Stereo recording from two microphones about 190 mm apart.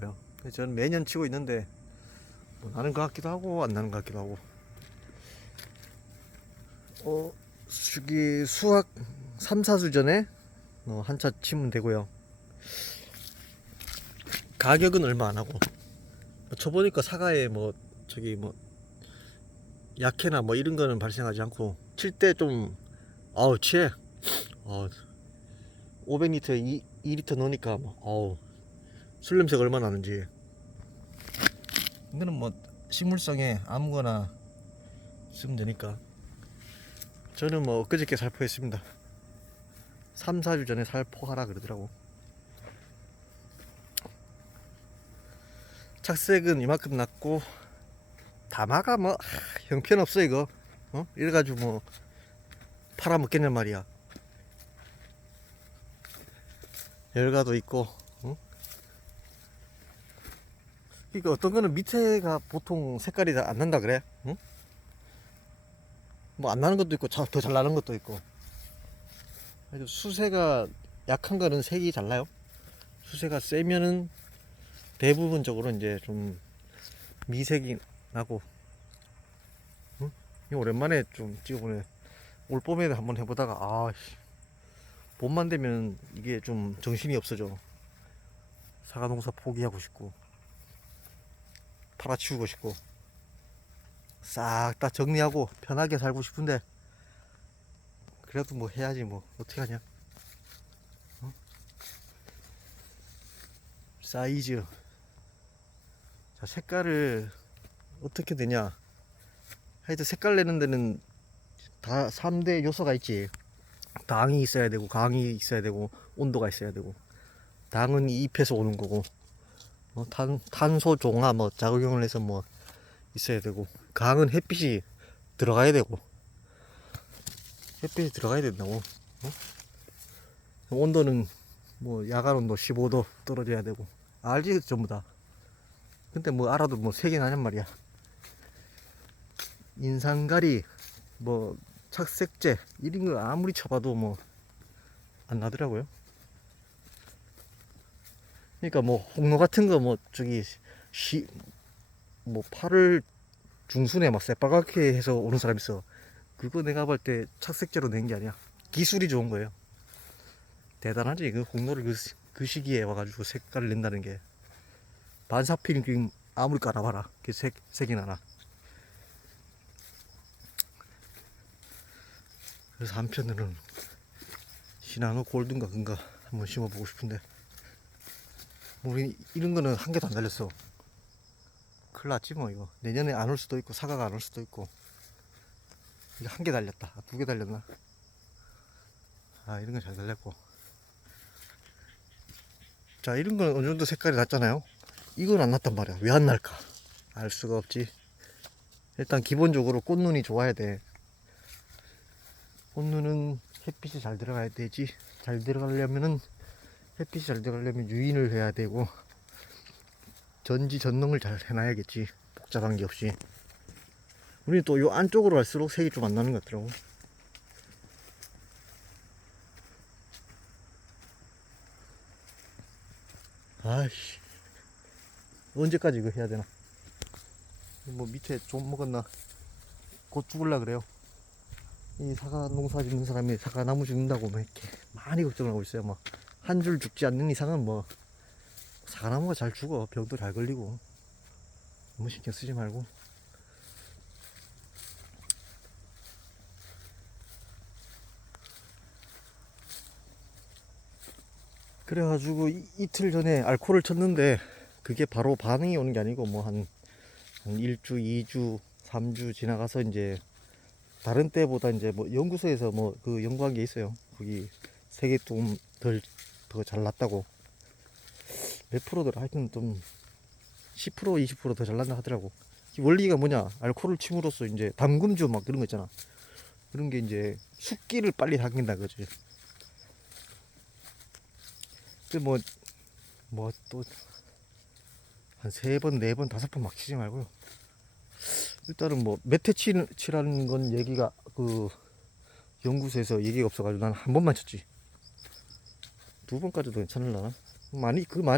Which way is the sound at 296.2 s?
5° left (ahead or behind).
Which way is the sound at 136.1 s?
20° left (ahead or behind).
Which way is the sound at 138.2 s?
55° left (ahead or behind).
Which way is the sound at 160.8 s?
10° left (ahead or behind).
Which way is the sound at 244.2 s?
60° left (ahead or behind).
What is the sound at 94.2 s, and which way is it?
Speech, centre (ahead or behind).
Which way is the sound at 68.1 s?
65° left (ahead or behind).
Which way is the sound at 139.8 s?
15° left (ahead or behind).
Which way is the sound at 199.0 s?
5° right (ahead or behind).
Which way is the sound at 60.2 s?
60° left (ahead or behind).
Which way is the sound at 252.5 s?
15° left (ahead or behind).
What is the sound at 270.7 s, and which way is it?
Speech, 5° left (ahead or behind).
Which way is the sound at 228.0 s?
Centre (ahead or behind).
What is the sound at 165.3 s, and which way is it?
Speech, 10° left (ahead or behind).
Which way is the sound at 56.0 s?
65° left (ahead or behind).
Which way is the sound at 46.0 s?
Centre (ahead or behind).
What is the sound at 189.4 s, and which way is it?
Speech, 15° left (ahead or behind).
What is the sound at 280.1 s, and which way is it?
Boat, 65° left (ahead or behind).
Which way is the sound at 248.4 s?
65° left (ahead or behind).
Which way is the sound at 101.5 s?
60° left (ahead or behind).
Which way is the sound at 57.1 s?
20° left (ahead or behind).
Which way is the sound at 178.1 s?
60° left (ahead or behind).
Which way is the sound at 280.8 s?
65° left (ahead or behind).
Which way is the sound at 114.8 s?
10° left (ahead or behind).